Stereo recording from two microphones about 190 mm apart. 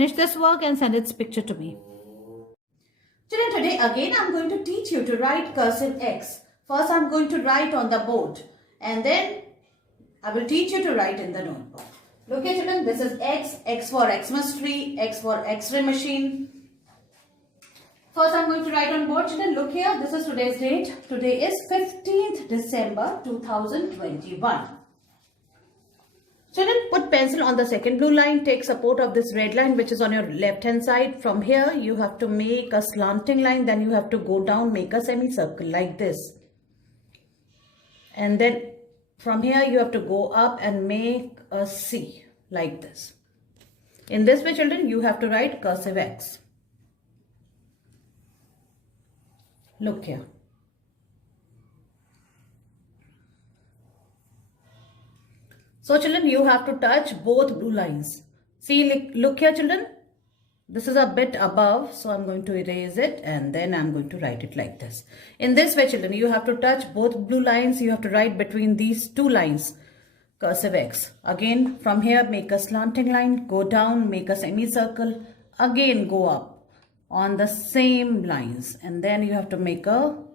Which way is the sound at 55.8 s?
70° left (ahead or behind).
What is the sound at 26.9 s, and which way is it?
A woman's voice, 70° left (ahead or behind).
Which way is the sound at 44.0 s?
70° left (ahead or behind).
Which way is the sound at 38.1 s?
70° left (ahead or behind).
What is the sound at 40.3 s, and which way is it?
A woman's voice, 70° left (ahead or behind).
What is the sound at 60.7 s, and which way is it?
A woman's voice, 65° left (ahead or behind).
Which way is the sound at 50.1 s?
65° left (ahead or behind).